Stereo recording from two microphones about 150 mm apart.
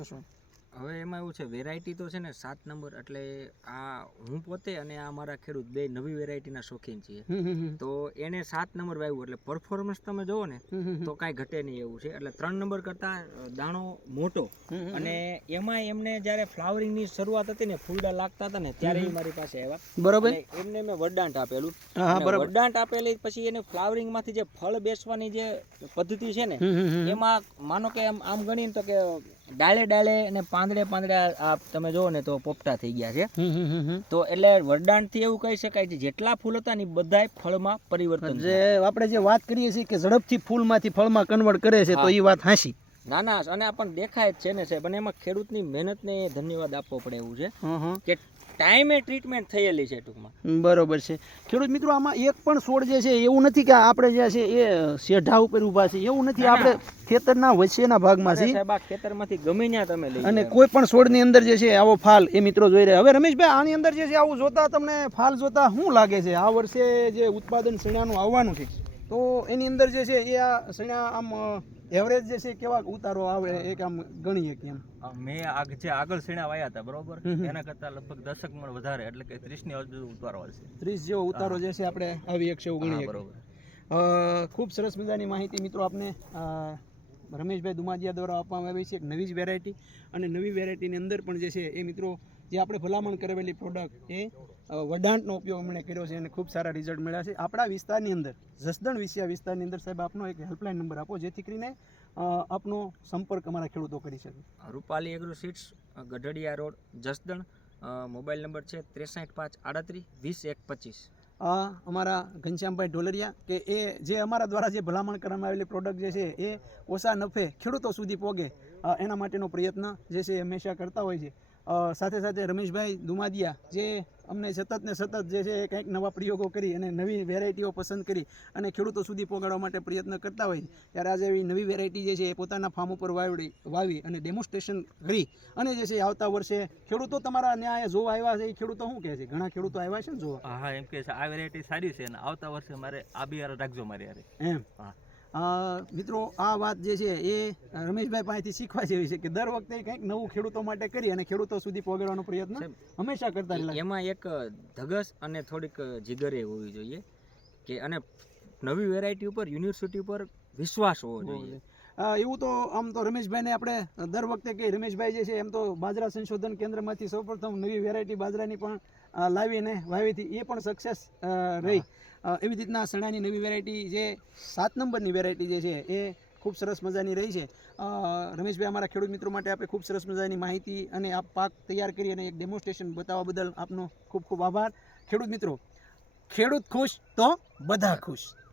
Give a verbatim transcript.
હવે એમાં એવું છે, વેરાયટી તો છે ને સાત નંબર, એટલે આ હું પોતે અને આ મારા ખેડૂત બે નવી વેરાયટીના શોખીન છીએ, તો એને સાત નંબર વાવ્યું એટલે પરફોર્મન્સ તમે જોવો ને તો કાંઈ ઘટે નહીં એવું છે. એટલે ત્રણ નંબર કરતા દાણો મોટો, અને એમાં એમને જ્યારે ફ્લાવરિંગની શરૂઆત હતી ને, ફૂલડા લાગતા હતા ને, ત્યારે એ મારી પાસે આવ્યા. બરોબર. એમને મેં વરદાંત આપેલું, વરદાંત આપેલી પછી એને ફ્લાવરિંગ માંથી જે ફળ બેસવાની જે પદ્ધતિ છે ને, એમાં માનો કે આમ ગણીને તો કે ડાળે ડાળે અને પાંદડે પાંદડે આ તમે જોવો ને તો પોપટા થઈ ગયા છે. તો એટલે વરદાંત થી એવું કહી શકાય છે જેટલા ફૂલ હતા ને બધા ફળમાં પરિવર્તન. જે આપણે જે વાત કરીએ છીએ કે ઝડપથી ફૂલમાંથી ફળમાં કન્વર્ટ કરે છે, તો એ વાત હાંસી. ના ના, અને આપણને દેખાય જ છે ને સાહેબ, અને એમાં ખેડૂતની મહેનતને ધન્યવાદ આપવો પડે એવું છે કે ટાઈમે ટ્રીટમેન્ટ થયેલી છે ટૂંકમાં. બરોબર છે. ખેડૂત મિત્રો, આમાં એક પણ છોડ જે છે એવું નથી કે આપણે જે છે એ શેઢા ઉપર ઊભા છે, એવું નથી. આપણે ખેતરના વચ્ચેના ભાગમાં છે સાહેબ, આ ખેતરમાંથી ગમે ત્યાં તમે લઈ, અને કોઈ પણ છોડની અંદર જે છે આવો ફાલ એ મિત્રો જોઈ રહ્યા. હવે રમેશભાઈ, આની અંદર જે છે આવું જોતા તમને ફાલ જોતા શું લાગે છે? આ વર્ષે જે ઉત્પાદન શેણાનું આવવાનું છે, તો એની અંદર જે છે એ આ શેણા આમ એવરેજ જે છે કેવા ઉતારો આવે એક આમ ગણીએ કેમ? મેં આગ જે આગળ શેણા વાયા હતા બરોબર, એના કરતા લગભગ દસક મણ વધારે, એટલે કે ત્રીસ ની આજુ ઉતારો આવશે. ત્રીસ જેવો ઉતારો જે છે આપણે આવી એક છે એવું ગણીએ. બરોબર. ખૂબ સરસ મજાની માહિતી મિત્રો આપને રમેશભાઈ દુમાજીયા દ્વારા આપવામાં આવી છે. એક નવી જ વેરાયટી, અને નવી વેરાયટીની અંદર પણ જે છે એ મિત્રો જે આપણે ભલામણ કરેલી પ્રોડક્ટ એ વડાંટનો ઉપયોગ અમને કર્યો છે, અને ખૂબ સારા રિઝલ્ટ મળ્યા છે. આપણા વિસ્તારની અંદર, જસદણ વિસિયા વિસ્તારની અંદર સાહેબ આપનો એક હેલ્પલાઇન નંબર આપો, જેથી કરીને આપનો સંપર્ક અમારા ખેડૂતો કરી શકે. Rupani agro seeds, Gadhadiya road, Jasdan. Mobile number છે ત્રેસઠ પાંચ આડત્રીસ વીસ એક પચીસ. અમારા ઘનશ્યામભાઈ ઢોલરિયા કે એ જે અમારા દ્વારા જે ભલામણ કરવામાં આવેલી પ્રોડક્ટ જે છે એ ઓછા નફે ખેડૂતો સુધી પહોંચે એના માટેનો પ્રયત્ન જે છે એ હંમેશા કરતા હોય છે. સાથે સાથે રમેશભાઈ દુમાદિયા જે અમને સતત ને સતત જે છે કંઈક નવા પ્રયોગો કરી અને નવી વેરાયટીઓ પસંદ કરી અને ખેડૂતો સુધી પહોંચાડવા માટે પ્રયત્ન કરતા હોય, ત્યારે આજે એવી નવી વેરાયટી જે છે એ પોતાના ફાર્મ ઉપર વાવડી વાવી અને ડેમોન્સ્ટ્રેશન કરી અને જે છે આવતા વર્ષે ખેડૂતો તમારા ન્યાય જોવા આવ્યા છે, એ ખેડૂતો શું કહે છે? ઘણા ખેડૂતો આવ્યા છે ને જોવા. હા, એમ કે છે આ વેરાયટી સારી છે અને આવતા વર્ષે મારે આ બિયારણ રાખજો મારે યાર એમ. હા મિત્રો, આ વાત જે છે એ રમેશભાઈ પાસેથી શીખવા જેવી છે કે દર વખતે કંઈક નવું ખેડૂતો માટે કરી અને ખેડૂતો સુધી પહોંચાડવાનો પ્રયત્ન હંમેશા કરતા રહેલા. એમાં એક ધગસ અને થોડીક જીગરે હોવી જોઈએ કે અને નવી વેરાયટી ઉપર યુનિવર્સિટી ઉપર વિશ્વાસ હોવો જોઈએ. એવું તો આમ તો રમેશભાઈને આપણે દર વખતે કે રમેશભાઈ જે છે એમ તો બાજરા સંશોધન કેન્દ્રમાંથી સૌપ્રથમ નવી વેરાયટી બાજરાની પણ લાવીને વાવી હતી, એ પણ સક્સેસ રહી. એવી રીતના સણાની નવી વેરાયટી જે સાત નંબરની વેરાયટી જે છે એ ખૂબ સરસ મજાની રહી છે. રમેશભાઈ, અમારા ખેડૂત મિત્રો માટે આપણે ખૂબ સરસ મજાની માહિતી અને આ પાક તૈયાર કરી અને એક ડેમોન્સ્ટ્રેશન બતાવવા બદલ આપનો ખૂબ ખૂબ આભાર. ખેડૂત મિત્રો, ખેડૂત ખુશ તો બધા ખુશ.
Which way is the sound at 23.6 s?
40° right (ahead or behind).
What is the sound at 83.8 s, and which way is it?
Speech, 75° left (ahead or behind).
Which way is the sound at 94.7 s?
40° right (ahead or behind).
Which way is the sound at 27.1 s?
45° right (ahead or behind).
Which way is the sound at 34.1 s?
30° right (ahead or behind).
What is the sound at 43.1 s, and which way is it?
Speech, 30° right (ahead or behind).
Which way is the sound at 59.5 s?
5° right (ahead or behind).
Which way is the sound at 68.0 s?
20° right (ahead or behind).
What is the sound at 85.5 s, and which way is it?
Speech, 30° left (ahead or behind).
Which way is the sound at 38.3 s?
10° left (ahead or behind).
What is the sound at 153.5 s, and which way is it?
Speech, 5° left (ahead or behind).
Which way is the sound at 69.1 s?
15° left (ahead or behind).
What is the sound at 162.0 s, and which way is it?
Speech, 25° left (ahead or behind).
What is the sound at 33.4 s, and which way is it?
Speech, 30° left (ahead or behind).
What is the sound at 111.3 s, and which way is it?
Speech, 25° left (ahead or behind).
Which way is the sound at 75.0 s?
15° right (ahead or behind).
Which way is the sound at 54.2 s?
Centre (ahead or behind).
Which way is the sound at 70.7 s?
30° left (ahead or behind).